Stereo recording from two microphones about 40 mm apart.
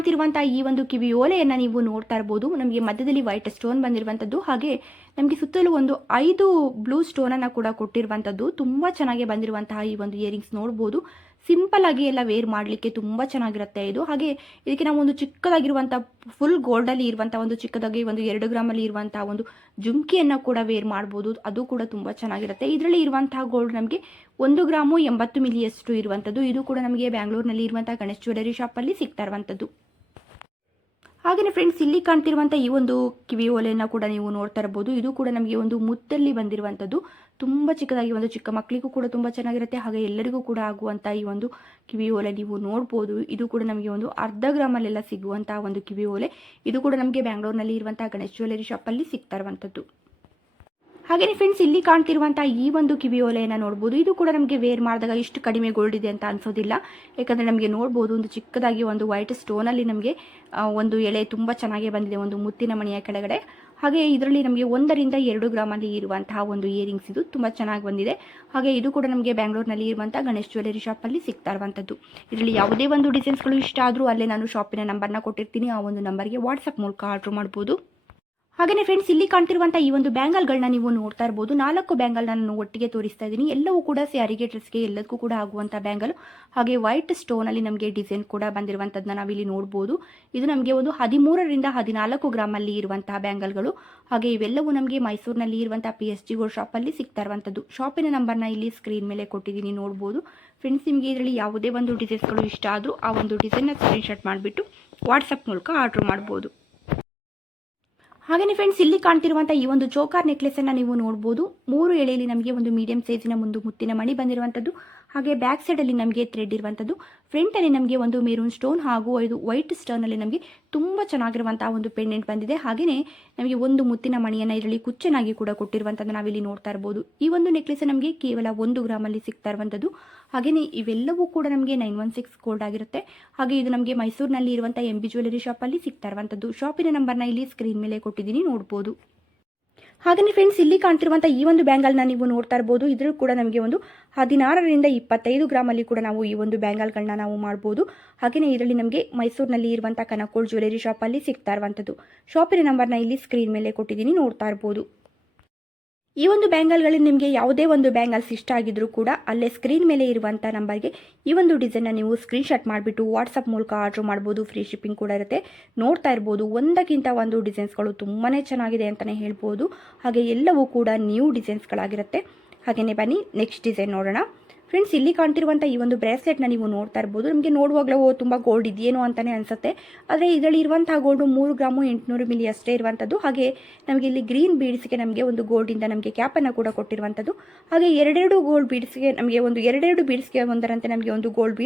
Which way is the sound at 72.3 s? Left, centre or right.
Left.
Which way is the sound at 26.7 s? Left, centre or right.
Centre.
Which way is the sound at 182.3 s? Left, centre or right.
Centre.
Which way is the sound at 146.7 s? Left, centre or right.
Right.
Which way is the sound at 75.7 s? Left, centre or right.
Left.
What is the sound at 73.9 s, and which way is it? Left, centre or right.
Speech, left.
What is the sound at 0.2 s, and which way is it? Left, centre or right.
Speech, right.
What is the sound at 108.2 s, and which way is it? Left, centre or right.
A woman's voice, centre.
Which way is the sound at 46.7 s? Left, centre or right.
Centre.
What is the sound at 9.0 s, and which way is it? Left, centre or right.
Speech, right.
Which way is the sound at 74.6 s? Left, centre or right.
Centre.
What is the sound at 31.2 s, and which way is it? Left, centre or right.
Speech, centre.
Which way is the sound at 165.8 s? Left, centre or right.
Right.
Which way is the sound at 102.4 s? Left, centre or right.
Right.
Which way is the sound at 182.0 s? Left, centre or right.
Centre.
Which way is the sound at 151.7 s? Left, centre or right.
Right.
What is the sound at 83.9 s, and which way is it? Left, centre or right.
A woman's voice, centre.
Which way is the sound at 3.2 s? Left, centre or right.
Centre.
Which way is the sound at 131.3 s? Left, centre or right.
Left.